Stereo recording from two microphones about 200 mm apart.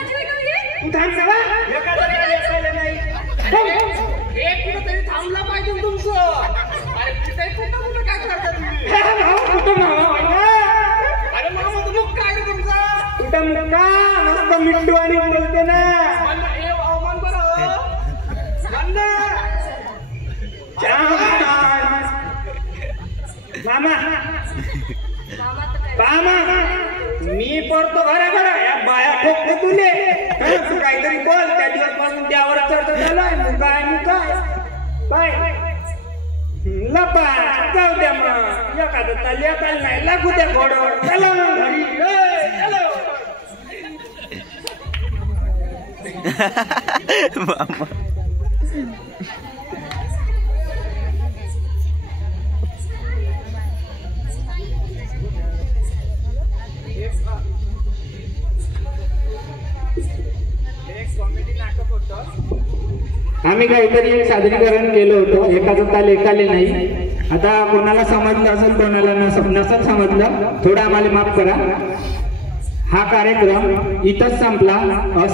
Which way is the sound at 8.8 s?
60° left (ahead or behind).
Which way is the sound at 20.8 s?
60° left (ahead or behind).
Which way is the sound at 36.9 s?
60° left (ahead or behind).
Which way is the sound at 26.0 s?
60° left (ahead or behind).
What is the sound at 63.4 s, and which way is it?
A man's voice, 60° left (ahead or behind).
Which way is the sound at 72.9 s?
60° left (ahead or behind).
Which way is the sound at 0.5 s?
55° left (ahead or behind).